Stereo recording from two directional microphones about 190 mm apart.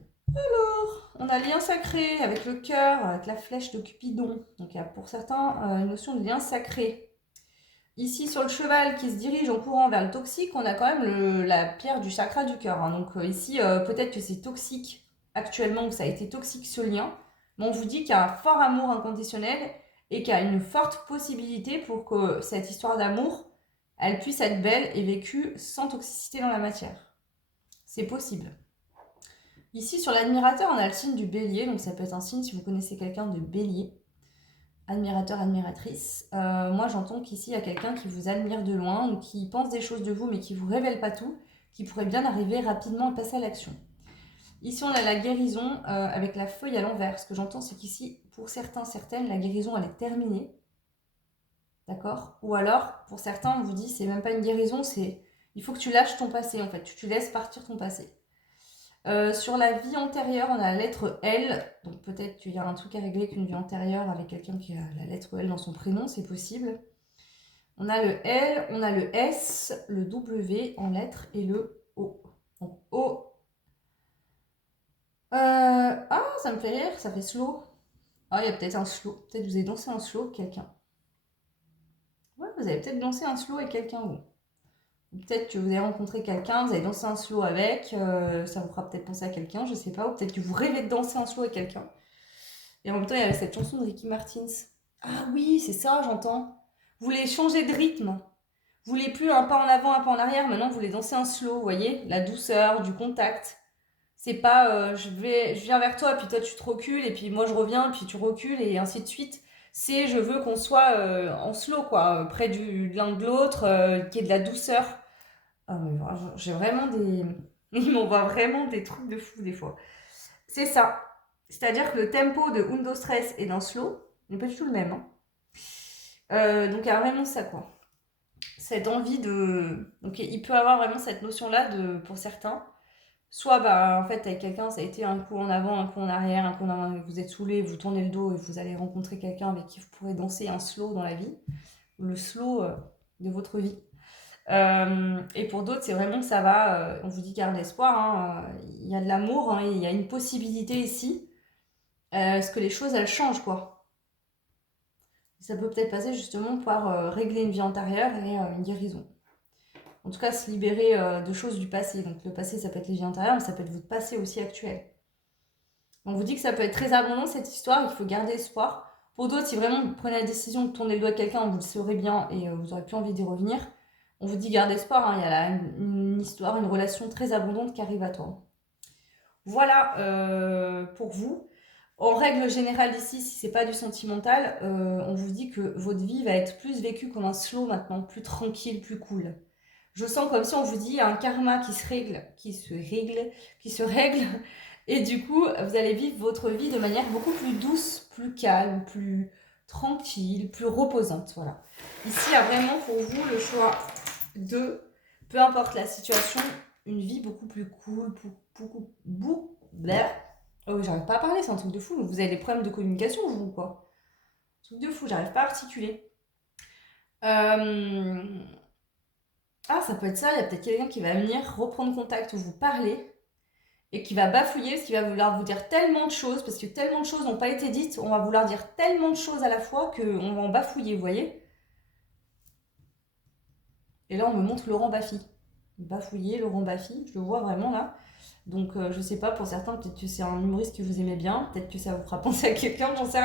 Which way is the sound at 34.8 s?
25° left (ahead or behind).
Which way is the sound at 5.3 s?
25° left (ahead or behind).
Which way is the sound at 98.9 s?
30° left (ahead or behind).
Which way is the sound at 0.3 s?
30° left (ahead or behind).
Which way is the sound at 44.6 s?
25° left (ahead or behind).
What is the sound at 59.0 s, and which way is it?
Speech, 25° left (ahead or behind).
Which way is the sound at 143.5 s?
25° left (ahead or behind).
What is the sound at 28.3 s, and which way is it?
A woman's voice, 25° left (ahead or behind).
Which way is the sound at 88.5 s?
25° left (ahead or behind).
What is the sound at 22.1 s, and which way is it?
A woman's voice, 25° left (ahead or behind).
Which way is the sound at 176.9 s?
30° left (ahead or behind).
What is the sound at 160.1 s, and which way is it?
A woman's voice, 30° left (ahead or behind).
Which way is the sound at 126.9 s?
35° left (ahead or behind).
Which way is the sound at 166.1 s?
30° left (ahead or behind).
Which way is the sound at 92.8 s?
30° left (ahead or behind).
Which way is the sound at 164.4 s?
30° left (ahead or behind).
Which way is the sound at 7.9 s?
25° left (ahead or behind).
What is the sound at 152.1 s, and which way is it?
Speech, 30° left (ahead or behind).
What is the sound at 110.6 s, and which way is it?
A woman's voice, 35° left (ahead or behind).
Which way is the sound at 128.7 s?
35° left (ahead or behind).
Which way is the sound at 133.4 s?
30° left (ahead or behind).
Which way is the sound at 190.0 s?
30° left (ahead or behind).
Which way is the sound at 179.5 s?
35° left (ahead or behind).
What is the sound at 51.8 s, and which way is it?
Speech, 25° left (ahead or behind).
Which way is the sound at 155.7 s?
30° left (ahead or behind).